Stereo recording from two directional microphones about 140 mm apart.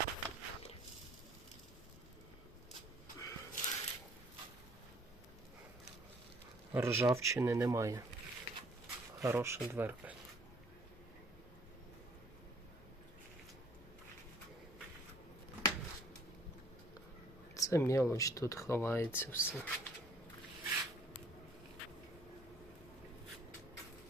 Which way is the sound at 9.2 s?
20° right (ahead or behind).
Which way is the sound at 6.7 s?
20° right (ahead or behind).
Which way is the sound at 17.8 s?
20° left (ahead or behind).